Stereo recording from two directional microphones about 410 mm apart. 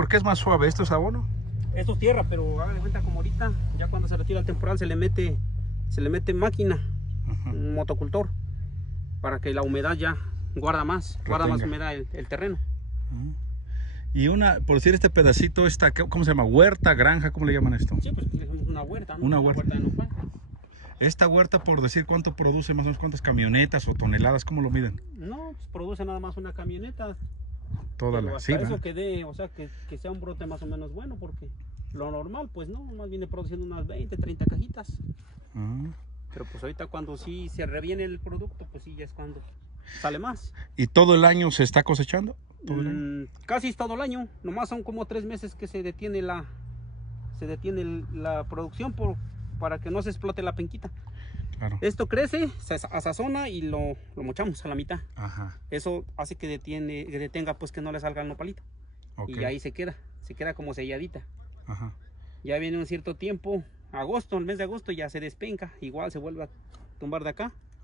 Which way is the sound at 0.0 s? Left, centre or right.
Centre.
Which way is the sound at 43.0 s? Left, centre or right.
Centre.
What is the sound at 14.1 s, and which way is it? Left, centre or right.
Speech, right.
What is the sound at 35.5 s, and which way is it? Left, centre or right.
Speech, centre.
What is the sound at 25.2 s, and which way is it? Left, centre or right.
Speech, centre.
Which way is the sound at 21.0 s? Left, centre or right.
Centre.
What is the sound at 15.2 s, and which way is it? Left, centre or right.
Speech, centre.